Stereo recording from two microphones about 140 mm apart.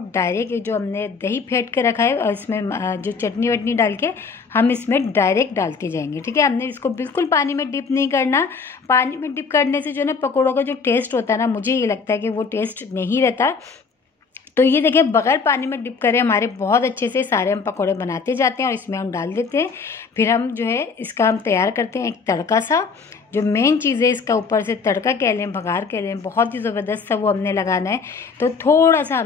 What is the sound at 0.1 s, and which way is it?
A woman's voice, 20° left (ahead or behind).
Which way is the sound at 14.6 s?
15° left (ahead or behind).